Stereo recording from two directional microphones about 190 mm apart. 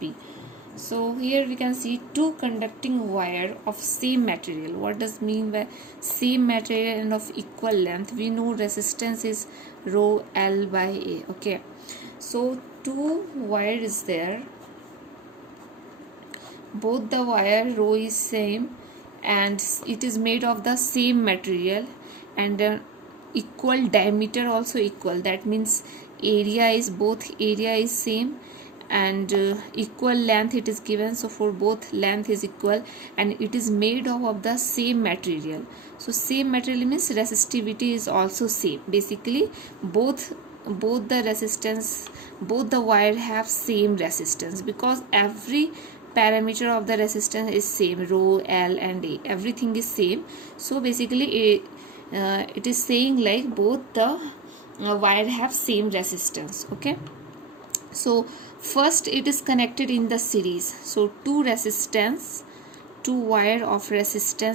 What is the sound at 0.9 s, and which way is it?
Speech, 45° right (ahead or behind).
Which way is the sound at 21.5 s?
50° right (ahead or behind).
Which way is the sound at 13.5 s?
45° right (ahead or behind).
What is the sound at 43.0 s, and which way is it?
A woman's voice, 55° right (ahead or behind).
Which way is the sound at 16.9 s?
45° right (ahead or behind).